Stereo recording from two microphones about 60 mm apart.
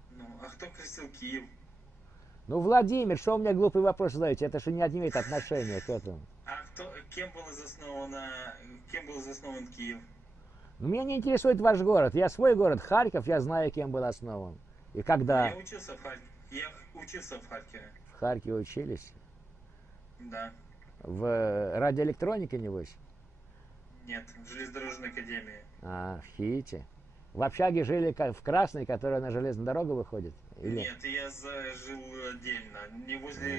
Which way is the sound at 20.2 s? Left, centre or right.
Left.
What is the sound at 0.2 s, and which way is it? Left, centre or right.
A man's voice, left.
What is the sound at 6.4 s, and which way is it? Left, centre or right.
A man's voice, left.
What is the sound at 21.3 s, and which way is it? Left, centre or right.
Speech, left.